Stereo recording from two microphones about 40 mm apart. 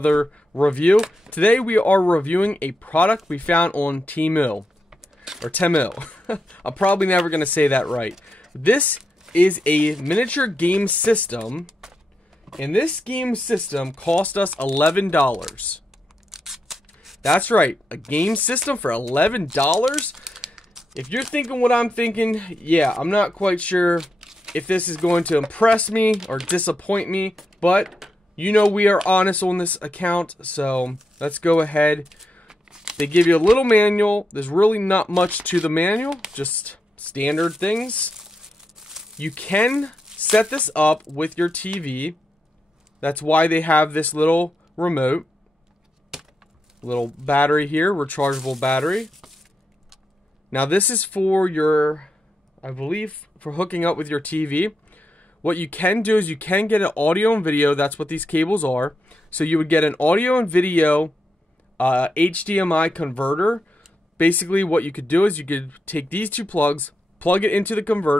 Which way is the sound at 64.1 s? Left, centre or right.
Left.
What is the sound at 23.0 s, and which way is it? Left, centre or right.
Speech, left.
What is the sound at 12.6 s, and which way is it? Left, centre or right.
Speech, left.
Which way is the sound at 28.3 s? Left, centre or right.
Left.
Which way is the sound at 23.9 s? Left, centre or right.
Centre.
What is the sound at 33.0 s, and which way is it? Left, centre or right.
Speech, left.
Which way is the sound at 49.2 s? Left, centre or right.
Centre.